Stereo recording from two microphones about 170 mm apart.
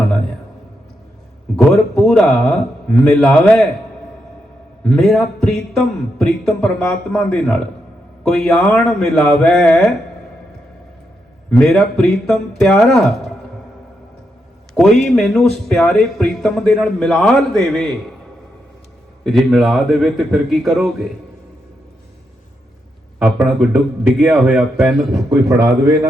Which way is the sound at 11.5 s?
5° left (ahead or behind).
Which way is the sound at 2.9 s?
Centre (ahead or behind).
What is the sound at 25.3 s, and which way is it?
A man's voice, 20° right (ahead or behind).